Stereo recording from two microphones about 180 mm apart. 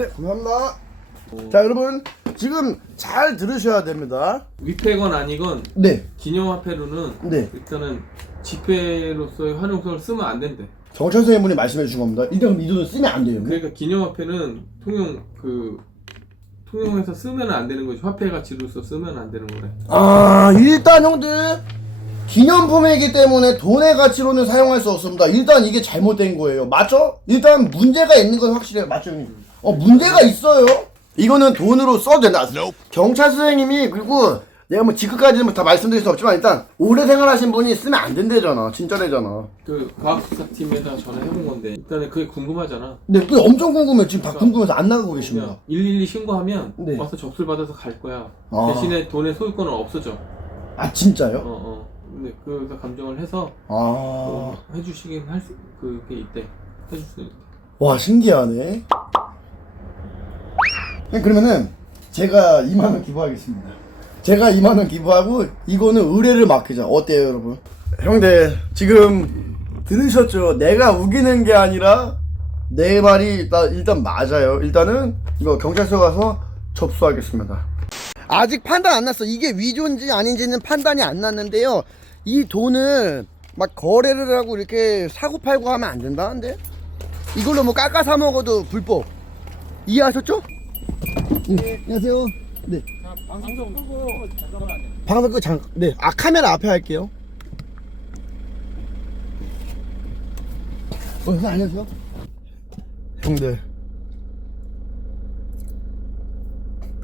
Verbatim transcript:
감사합니다. 자 여러분 지금 잘 들으셔야 됩니다. 위패건 아니건 네. 기념화폐로는 네. 일단은 지폐로서의 활용성을 쓰면 안 된대. 정철 선생님분이 말씀해 주신 겁니다. 일단 이 돈을 쓰면 안 돼요. 그러니까 기념화폐는 통용 그 통용해서 쓰면 안 되는 거지. 화폐 가치로서 쓰면 안 되는 거래. 아 일단 형들 기념품이기 때문에 돈의 가치로는 사용할 수 없습니다. 일단 이게 잘못된 거예요. 맞죠? 일단 문제가 있는 건 확실해요. 맞죠 형님? 어 문제가 있어요. 이거는 돈으로 써도 된다. 경찰 선생님이 그리고 내가 뭐 지금까지는 다 말씀드릴 수 없지만 일단 오래 생활하신 분이 쓰면 안 된대잖아. 진짜래잖아. 그 과학수사팀에다 전화해본 건데 일단은 그게 궁금하잖아. 네, 그게 엄청 궁금해. 지금 그러니까, 다 궁금해서 안 나가고 계십니다. 일일이 신고하면 네. 와서 접수를 받아서 갈 거야. 아. 대신에 돈의 소유권은 없어져. 아 진짜요? 어 어. 근데 그래서 감정을 해서 아. 뭐 해주시긴 할 수 그게 있대. 해줄 수 있대. 와 신기하네. 그러면은 제가 이만 원 기부하겠습니다. 제가 이만 원 기부하고 이거는 의뢰를 맡기자. 어때요 여러분? 형들 지금 들으셨죠? 내가 우기는 게 아니라 내 말이 일단, 일단 맞아요. 일단은 이거 경찰서 가서 접수하겠습니다. 아직 판단 안 났어. 이게 위조인지 아닌지는 판단이 안 났는데요. 이 돈을 막 거래를 하고 이렇게 사고 팔고 하면 안 된다는데? 이걸로 뭐 깎아 사 먹어도 불법. 이해하셨죠? 네, 안녕하세요. 네. 방송 좀 끄고 잠깐만요. 방송 끄고 잠. 네. 아 카메라 앞에 할게요. 어, 네, 안녕하세요. 형들.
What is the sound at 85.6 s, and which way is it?
Speech, 10° left (ahead or behind).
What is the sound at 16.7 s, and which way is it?
Speech, 15° right (ahead or behind).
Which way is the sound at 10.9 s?
25° left (ahead or behind).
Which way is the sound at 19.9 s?
25° left (ahead or behind).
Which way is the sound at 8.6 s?
20° right (ahead or behind).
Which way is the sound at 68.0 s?
10° left (ahead or behind).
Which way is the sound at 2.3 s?
20° left (ahead or behind).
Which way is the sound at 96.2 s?
20° right (ahead or behind).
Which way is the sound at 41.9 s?
15° right (ahead or behind).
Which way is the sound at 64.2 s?
30° left (ahead or behind).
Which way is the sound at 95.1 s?
10° left (ahead or behind).